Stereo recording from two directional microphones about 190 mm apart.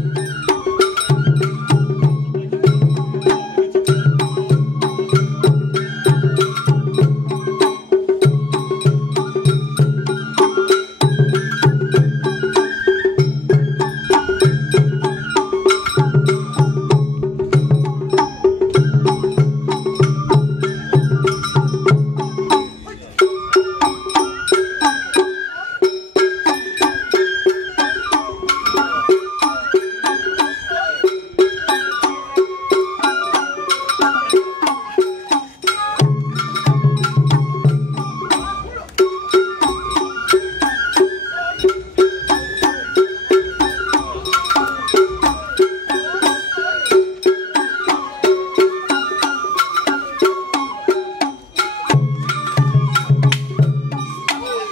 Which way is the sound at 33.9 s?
35° left (ahead or behind).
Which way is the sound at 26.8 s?
30° left (ahead or behind).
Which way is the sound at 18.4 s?
5° right (ahead or behind).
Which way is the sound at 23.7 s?
5° left (ahead or behind).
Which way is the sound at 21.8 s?
Centre (ahead or behind).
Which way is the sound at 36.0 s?
40° left (ahead or behind).